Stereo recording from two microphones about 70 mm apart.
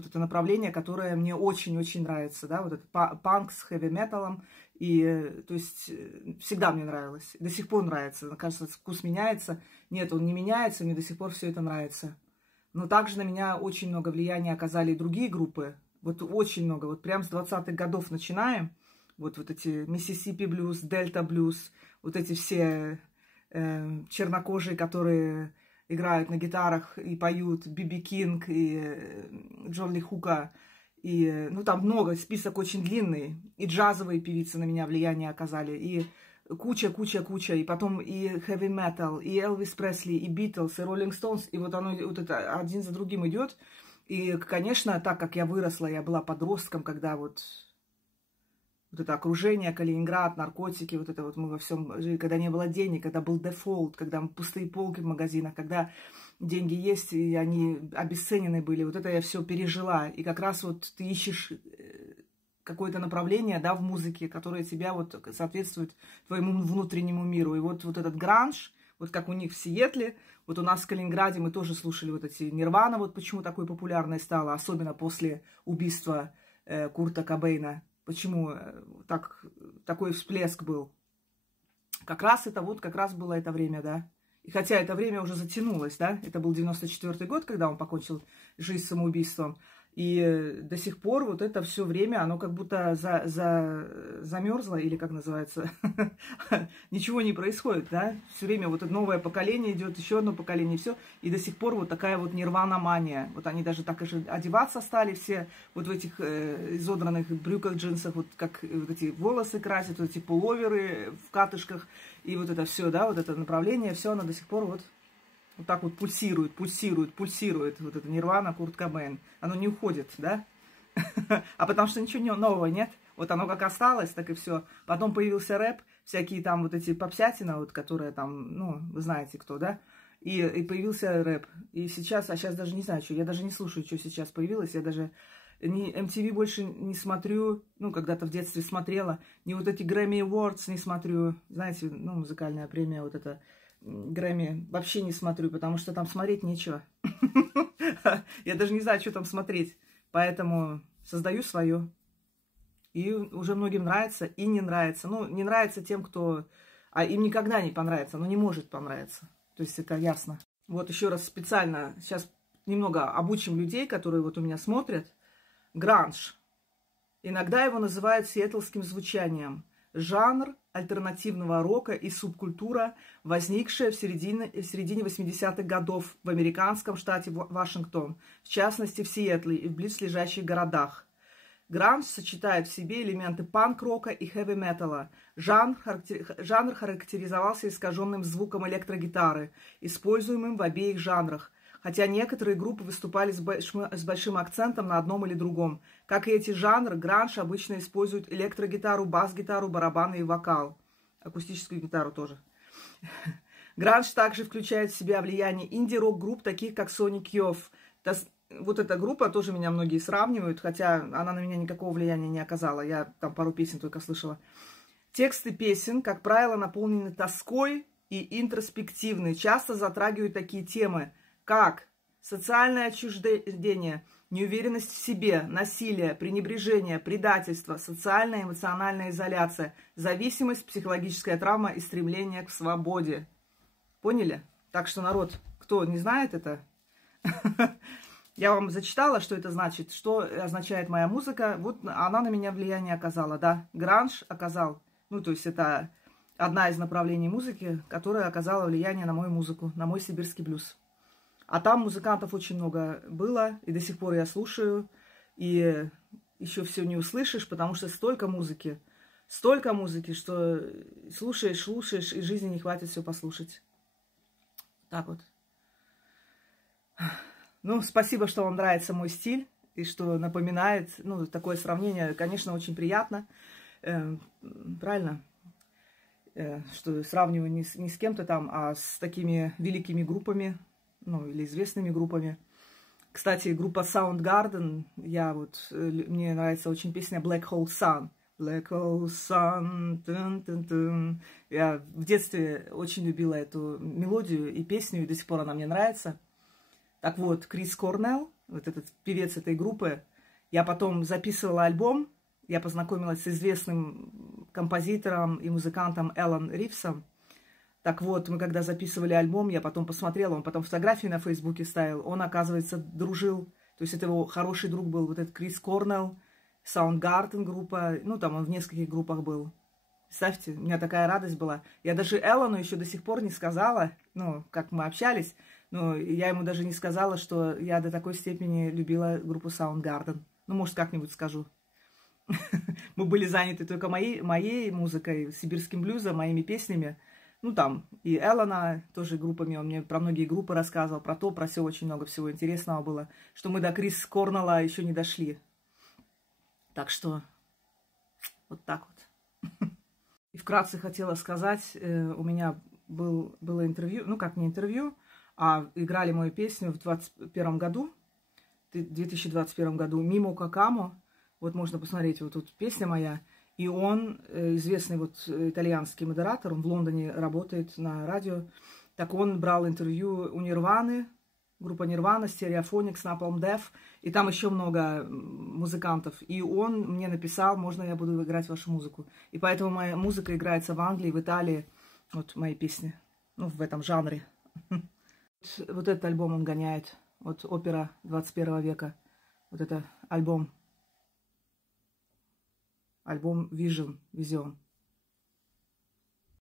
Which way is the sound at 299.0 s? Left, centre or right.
Right.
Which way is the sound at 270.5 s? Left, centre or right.
Right.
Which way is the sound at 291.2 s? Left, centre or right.
Right.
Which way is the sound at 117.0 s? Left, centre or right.
Right.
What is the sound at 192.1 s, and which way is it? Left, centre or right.
Speech, right.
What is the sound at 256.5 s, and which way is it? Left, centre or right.
Speech, right.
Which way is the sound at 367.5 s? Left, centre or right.
Right.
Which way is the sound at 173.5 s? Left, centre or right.
Right.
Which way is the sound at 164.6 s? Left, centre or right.
Right.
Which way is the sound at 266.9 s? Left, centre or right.
Right.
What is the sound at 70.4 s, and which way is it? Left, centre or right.
Speech, right.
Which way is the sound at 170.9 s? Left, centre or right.
Right.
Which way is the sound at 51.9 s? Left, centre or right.
Right.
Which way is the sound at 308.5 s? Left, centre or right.
Right.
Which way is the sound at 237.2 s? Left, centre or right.
Right.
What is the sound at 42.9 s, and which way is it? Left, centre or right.
Speech, right.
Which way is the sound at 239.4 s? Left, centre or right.
Right.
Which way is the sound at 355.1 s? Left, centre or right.
Right.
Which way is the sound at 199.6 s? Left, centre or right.
Centre.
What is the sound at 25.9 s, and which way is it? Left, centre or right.
Speech, right.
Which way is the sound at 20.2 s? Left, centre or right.
Right.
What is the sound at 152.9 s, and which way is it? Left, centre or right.
Speech, centre.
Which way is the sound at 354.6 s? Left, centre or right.
Centre.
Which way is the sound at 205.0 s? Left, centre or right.
Right.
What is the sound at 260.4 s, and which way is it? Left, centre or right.
Speech, right.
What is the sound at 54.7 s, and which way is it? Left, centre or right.
Speech, right.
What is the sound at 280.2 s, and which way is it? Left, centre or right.
Speech, centre.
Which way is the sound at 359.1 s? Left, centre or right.
Centre.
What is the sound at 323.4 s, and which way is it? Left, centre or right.
Speech, centre.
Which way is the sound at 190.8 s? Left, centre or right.
Right.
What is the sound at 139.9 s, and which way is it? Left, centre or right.
Speech, right.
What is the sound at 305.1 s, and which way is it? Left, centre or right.
Speech, right.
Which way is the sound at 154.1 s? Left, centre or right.
Right.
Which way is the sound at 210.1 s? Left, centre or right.
Right.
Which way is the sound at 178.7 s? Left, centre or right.
Right.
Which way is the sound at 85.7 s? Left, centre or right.
Centre.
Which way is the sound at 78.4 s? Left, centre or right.
Centre.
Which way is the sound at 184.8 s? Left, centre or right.
Centre.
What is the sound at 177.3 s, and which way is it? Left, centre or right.
Speech, centre.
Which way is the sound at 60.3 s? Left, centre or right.
Right.